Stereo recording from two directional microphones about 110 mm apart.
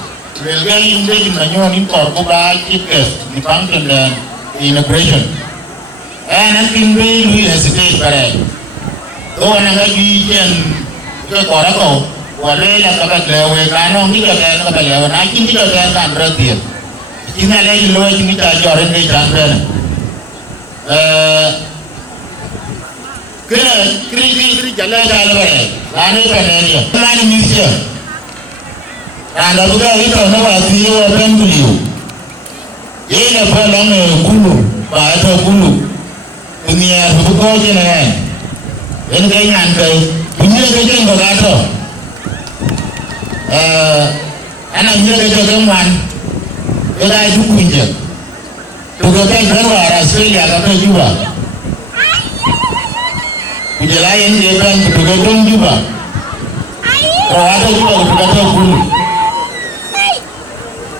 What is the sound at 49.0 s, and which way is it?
Speech, 20° right (ahead or behind).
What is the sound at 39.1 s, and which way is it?
A man's voice, 20° right (ahead or behind).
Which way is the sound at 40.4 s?
15° right (ahead or behind).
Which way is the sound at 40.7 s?
15° right (ahead or behind).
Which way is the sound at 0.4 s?
15° right (ahead or behind).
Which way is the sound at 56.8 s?
25° right (ahead or behind).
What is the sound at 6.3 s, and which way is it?
A man's voice, 15° right (ahead or behind).